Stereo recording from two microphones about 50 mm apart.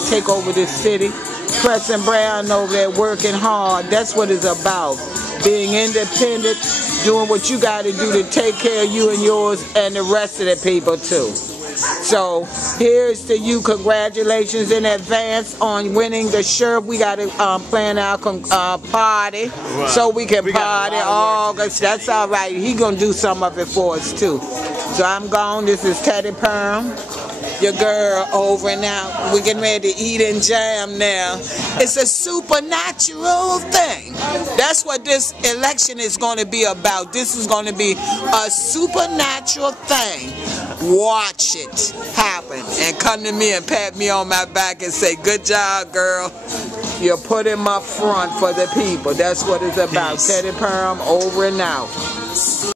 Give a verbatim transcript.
take over this city. Preston Brown over there working hard. That's what it's about. Being independent, doing what you got to do to take care of you and yours and the rest of the people too. So here's to you. Congratulations in advance on winning the sheriff. We got to um, plan our uh, party right. so we can we party August. That's all right. He gonna do some of it for us too. So I'm gone. This is Teddy Perm, your girl, over and out. We're getting ready to eat and jam now. It's a supernatural thing. That's what this election is going to be about. This is going to be a supernatural thing. Watch it happen and come to me and pat me on my back and say, good job, girl. You put him up front for the people. That's what it's about. Peace. Teddy Perm, over and out.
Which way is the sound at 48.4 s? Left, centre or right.
Centre.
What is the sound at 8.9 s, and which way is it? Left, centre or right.
Speech, centre.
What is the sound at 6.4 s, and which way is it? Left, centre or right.
Speech, left.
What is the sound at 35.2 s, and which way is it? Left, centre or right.
Speech, centre.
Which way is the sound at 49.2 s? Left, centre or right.
Centre.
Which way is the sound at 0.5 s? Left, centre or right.
Centre.